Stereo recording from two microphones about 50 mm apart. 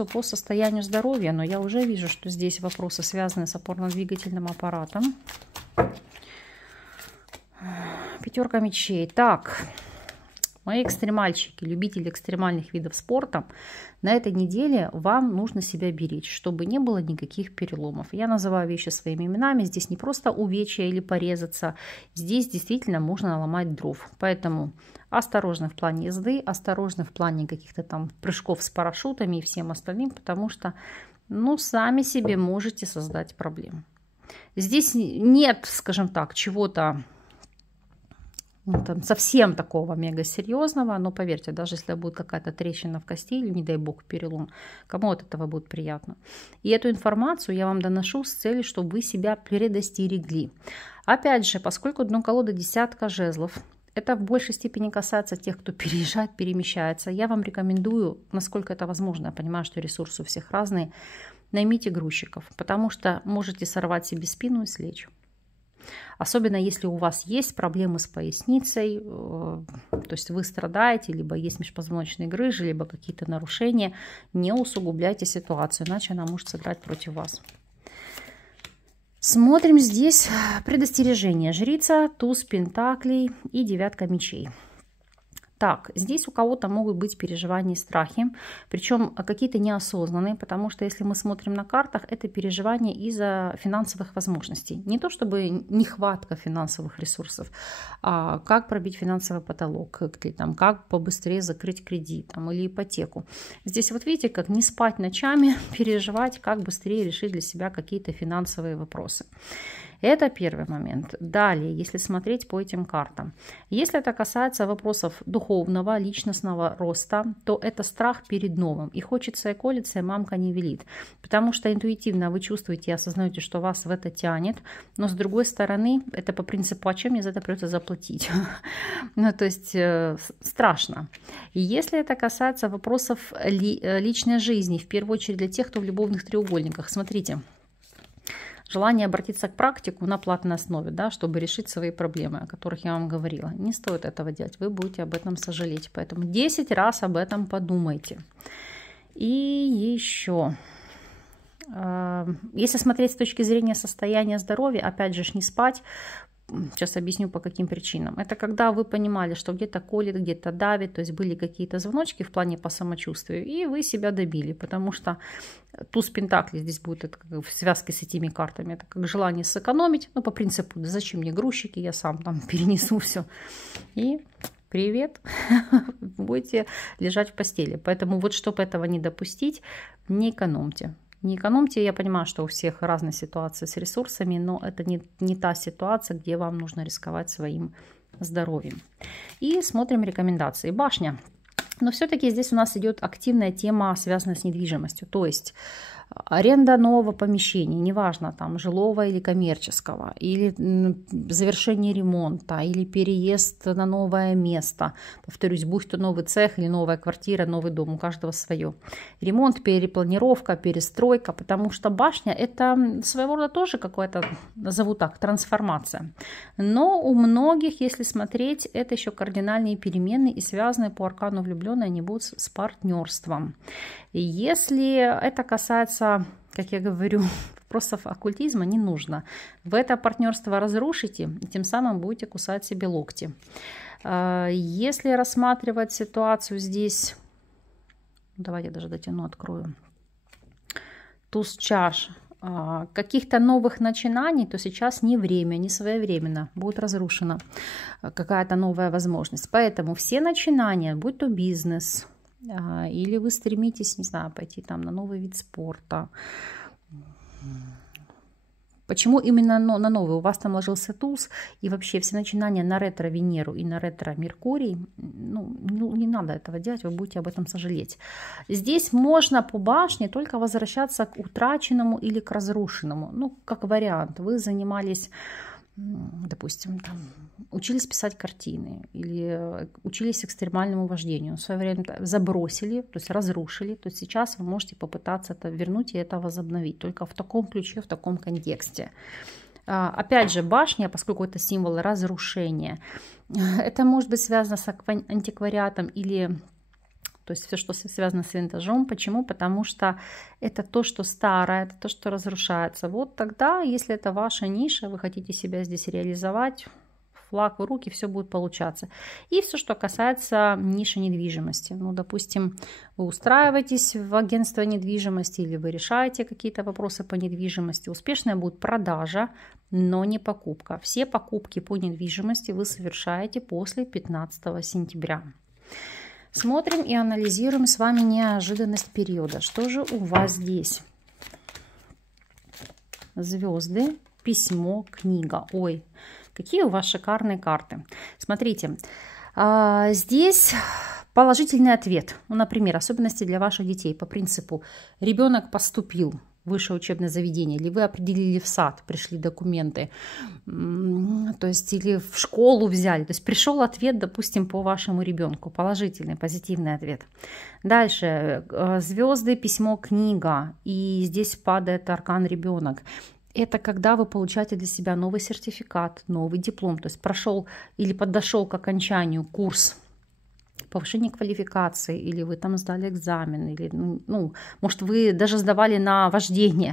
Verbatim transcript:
По состоянию здоровья, но я уже вижу, что здесь вопросы связаны с опорно-двигательным аппаратом. Пятерка мечей. Так, мои экстремальщики, любители экстремальных видов спорта, на этой неделе вам нужно себя беречь, чтобы не было никаких переломов. Я называю вещи своими именами. Здесь не просто увечья или порезаться, здесь действительно можно наломать дров. Поэтому осторожны в плане езды, осторожны в плане каких-то там прыжков с парашютами и всем остальным, потому что, ну, сами себе можете создать проблемы. Здесь нет, скажем так, чего-то ну, там, совсем такого мега серьезного, но поверьте, даже если будет какая-то трещина в кости или, не дай бог, перелом, кому от этого будет приятно. И эту информацию я вам доношу с целью, чтобы вы себя предостерегли. Опять же, поскольку дно колоды десятка жезлов, это в большей степени касается тех, кто переезжает, перемещается. Я вам рекомендую, насколько это возможно, я понимаю, что ресурсы у всех разные, наймите грузчиков, потому что можете сорвать себе спину и слечь. Особенно если у вас есть проблемы с поясницей, то есть вы страдаете, либо есть межпозвоночные грыжи, либо какие-то нарушения, не усугубляйте ситуацию, иначе она может сыграть против вас. Смотрим здесь предостережение. Жрица, туз пентаклей и девятка мечей. Так, здесь у кого-то могут быть переживания и страхи, причем какие-то неосознанные, потому что если мы смотрим на картах, это переживания из-за финансовых возможностей. Не то чтобы нехватка финансовых ресурсов, а как пробить финансовый потолок, там, как побыстрее закрыть кредит там, или ипотеку. Здесь вот видите, как не спать ночами, переживать, как быстрее решить для себя какие-то финансовые вопросы. Это первый момент. Далее, если смотреть по этим картам. Если это касается вопросов духовного, личностного роста, то это страх перед новым. И хочется и колется, и мамка не велит. Потому что интуитивно вы чувствуете и осознаете, что вас в это тянет. Но с другой стороны, это по принципу, а чем мне за это придется заплатить? Ну, то есть страшно. И если это касается вопросов личной жизни, в первую очередь для тех, кто в любовных треугольниках, смотрите. Желание обратиться к практику на платной основе, да, чтобы решить свои проблемы, о которых я вам говорила. Не стоит этого делать, вы будете об этом сожалеть. Поэтому десять раз об этом подумайте. И еще, если смотреть с точки зрения состояния здоровья, опять же, не спать. Сейчас объясню, по каким причинам. Это когда вы понимали, что где-то колет, где-то давит, то есть были какие-то звоночки в плане по самочувствию, и вы себя добили, потому что туз пентаклей здесь будет это как в связке с этими картами. Это как желание сэкономить, ну, по принципу, да зачем мне грузчики, я сам там перенесу все. И привет, будете лежать в постели. Поэтому вот, чтобы этого не допустить, не экономьте. Не экономьте, я понимаю, что у всех разные ситуации с ресурсами, но это не, не та ситуация, где вам нужно рисковать своим здоровьем. И смотрим рекомендации. Башня. Но все-таки здесь у нас идет активная тема, связанная с недвижимостью. То есть аренда нового помещения, неважно, там жилого или коммерческого, или завершение ремонта, или переезд на новое место. Повторюсь, будь то новый цех или новая квартира, новый дом, у каждого свое. Ремонт, перепланировка, перестройка, потому что башня – это своего рода тоже какая-то, назову так, трансформация. Но у многих, если смотреть, это еще кардинальные перемены и связанные по аркану влюбленные они будут с партнерством. Если это касается, как я говорю, вопросов оккультизма, не нужно. Вы это партнерство разрушите, и тем самым будете кусать себе локти. Если рассматривать ситуацию здесь, давайте даже дотяну, открою. Туз чаш. Каких-то новых начинаний, то сейчас не время, не своевременно, будет разрушена какая-то новая возможность. Поэтому все начинания, будь то бизнес, или вы стремитесь, не знаю, пойти там на новый вид спорта. Почему именно на новый? У вас там ложился туз, и вообще все начинания на ретро-Венеру и на ретро-Меркурий, ну, не, не надо этого делать, вы будете об этом сожалеть. Здесь можно по башне только возвращаться к утраченному или к разрушенному. Ну, как вариант, вы занимались, допустим, там, учились писать картины или учились экстремальному вождению, в свое время забросили, то есть разрушили, то есть сейчас вы можете попытаться это вернуть и это возобновить, только в таком ключе, в таком контексте. Опять же, башня, поскольку это символ разрушения, это может быть связано с антиквариатом или... То есть все, что связано с винтажом. Почему? Потому что это то, что старое, это то, что разрушается. Вот тогда, если это ваша ниша, вы хотите себя здесь реализовать, флаг в руки, все будет получаться. И все, что касается ниши недвижимости. Ну, допустим, вы устраиваетесь в агентство недвижимости или вы решаете какие-то вопросы по недвижимости. Успешная будет продажа, но не покупка. Все покупки по недвижимости вы совершаете после пятнадцатого сентября. Смотрим и анализируем с вами неожиданность периода. Что же у вас здесь? Звезды, письмо, книга. Ой, какие у вас шикарные карты. Смотрите, здесь положительный ответ. Ну, например, особенности для ваших детей по принципу ребенок поступил в высшее учебное заведение, или вы определили в сад, пришли документы, то есть или в школу взяли, то есть пришел ответ, допустим, по вашему ребенку, положительный, позитивный ответ. Дальше, звезды, письмо, книга, и здесь падает аркан ребенок. Это когда вы получаете для себя новый сертификат, новый диплом, то есть прошел или подошел к окончанию курс повышение квалификации, или вы там сдали экзамен, или, ну, может, вы даже сдавали на вождение,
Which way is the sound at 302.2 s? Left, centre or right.
Right.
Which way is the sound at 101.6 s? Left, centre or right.
Right.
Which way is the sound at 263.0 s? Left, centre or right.
Right.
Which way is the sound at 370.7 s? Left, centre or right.
Right.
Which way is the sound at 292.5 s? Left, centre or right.
Centre.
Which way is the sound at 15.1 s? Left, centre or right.
Right.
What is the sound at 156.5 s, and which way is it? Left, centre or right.
Speech, right.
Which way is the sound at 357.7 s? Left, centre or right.
Right.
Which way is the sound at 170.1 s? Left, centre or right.
Left.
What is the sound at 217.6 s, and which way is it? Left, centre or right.
Speech, right.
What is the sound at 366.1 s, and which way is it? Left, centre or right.
Speech, right.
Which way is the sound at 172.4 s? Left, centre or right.
Right.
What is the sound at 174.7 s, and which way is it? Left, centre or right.
Speech, left.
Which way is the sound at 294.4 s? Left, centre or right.
Right.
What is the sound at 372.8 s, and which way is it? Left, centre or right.
A woman's voice, left.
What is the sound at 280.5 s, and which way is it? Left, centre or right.
Speech, left.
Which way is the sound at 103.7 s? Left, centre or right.
Right.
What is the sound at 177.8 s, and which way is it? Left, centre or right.
Speech, right.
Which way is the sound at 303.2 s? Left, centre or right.
Right.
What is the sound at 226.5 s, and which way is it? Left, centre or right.
A woman's voice, right.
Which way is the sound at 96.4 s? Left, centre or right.
Right.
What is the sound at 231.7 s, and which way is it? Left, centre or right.
Speech, centre.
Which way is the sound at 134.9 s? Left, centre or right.
Centre.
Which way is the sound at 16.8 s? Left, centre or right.
Centre.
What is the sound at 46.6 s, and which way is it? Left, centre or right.
Speech, right.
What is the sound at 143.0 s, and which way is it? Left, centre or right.
Speech, centre.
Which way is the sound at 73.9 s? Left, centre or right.
Right.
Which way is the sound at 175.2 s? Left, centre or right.
Left.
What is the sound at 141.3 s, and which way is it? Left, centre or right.
Speech, centre.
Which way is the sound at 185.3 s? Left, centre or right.
Right.